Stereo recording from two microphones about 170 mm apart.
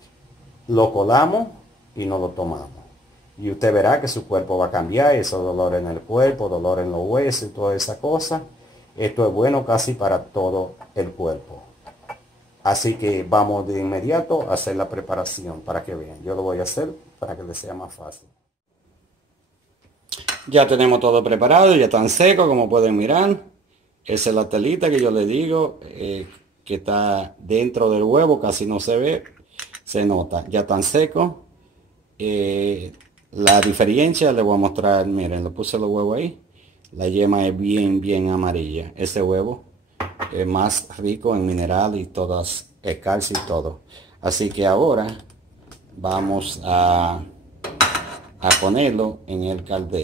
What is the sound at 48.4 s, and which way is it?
Speech, 40° right (ahead or behind).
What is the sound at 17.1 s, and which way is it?
Speech, 10° left (ahead or behind).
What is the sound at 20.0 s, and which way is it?
Speech, 30° right (ahead or behind).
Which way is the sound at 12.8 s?
20° left (ahead or behind).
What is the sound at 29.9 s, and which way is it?
Speech, 40° right (ahead or behind).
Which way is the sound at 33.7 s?
45° right (ahead or behind).